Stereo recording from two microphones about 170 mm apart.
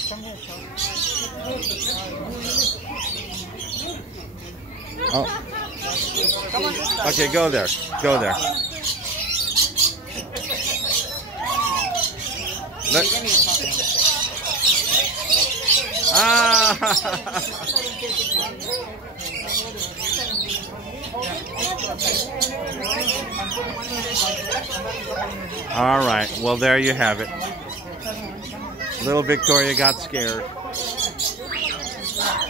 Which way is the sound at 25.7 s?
Centre (ahead or behind).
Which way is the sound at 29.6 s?
5° right (ahead or behind).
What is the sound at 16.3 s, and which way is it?
Sheep, centre (ahead or behind).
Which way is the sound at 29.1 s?
15° right (ahead or behind).